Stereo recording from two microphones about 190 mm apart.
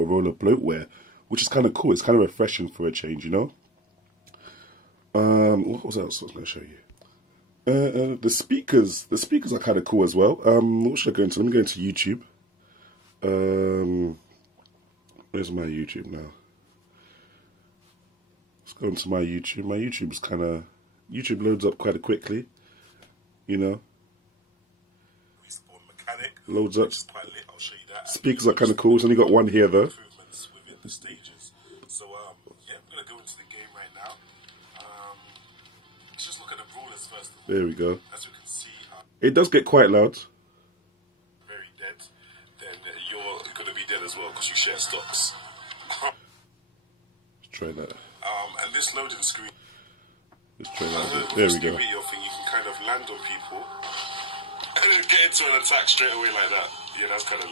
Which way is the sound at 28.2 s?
50° right (ahead or behind).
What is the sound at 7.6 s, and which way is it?
Speech, 45° right (ahead or behind).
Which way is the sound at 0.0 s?
45° right (ahead or behind).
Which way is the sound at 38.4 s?
25° right (ahead or behind).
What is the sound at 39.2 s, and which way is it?
Speech, 50° right (ahead or behind).